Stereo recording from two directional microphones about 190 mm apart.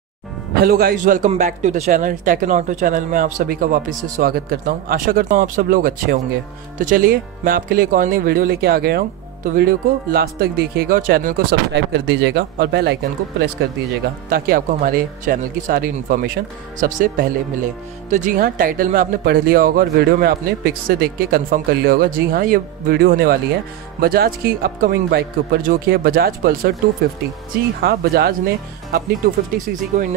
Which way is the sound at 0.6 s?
55° right (ahead or behind).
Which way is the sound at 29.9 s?
40° right (ahead or behind).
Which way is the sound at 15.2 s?
45° right (ahead or behind).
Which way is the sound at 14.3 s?
50° right (ahead or behind).